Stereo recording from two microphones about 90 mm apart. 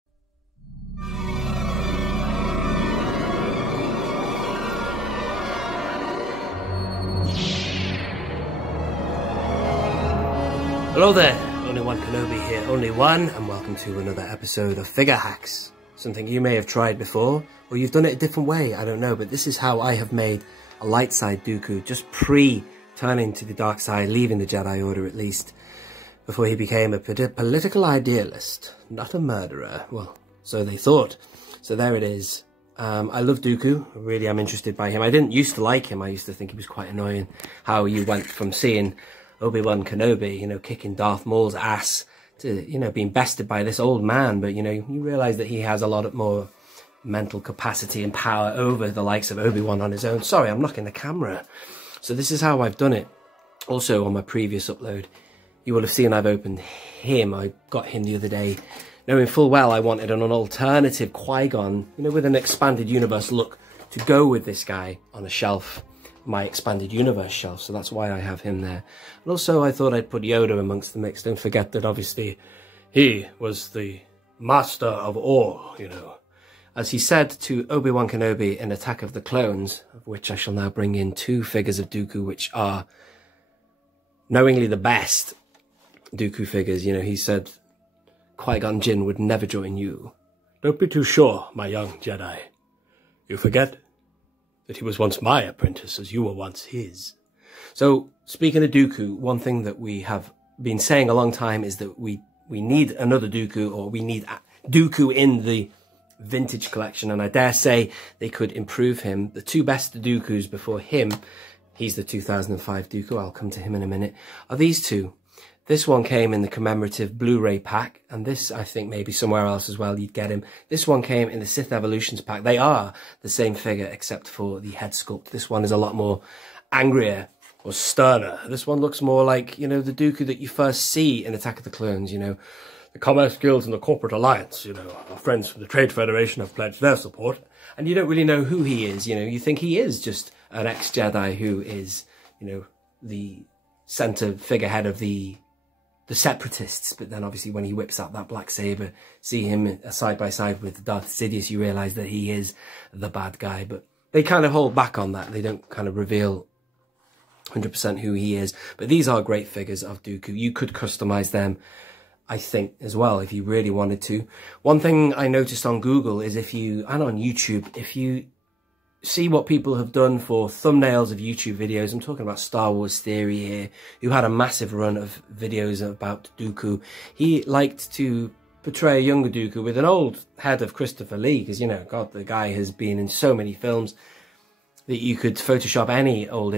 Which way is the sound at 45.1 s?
25° right (ahead or behind).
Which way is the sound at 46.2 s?
Centre (ahead or behind).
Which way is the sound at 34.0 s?
30° right (ahead or behind).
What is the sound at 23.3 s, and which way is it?
Speech, 20° right (ahead or behind).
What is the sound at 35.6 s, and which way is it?
Speech, 30° right (ahead or behind).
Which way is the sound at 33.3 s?
40° right (ahead or behind).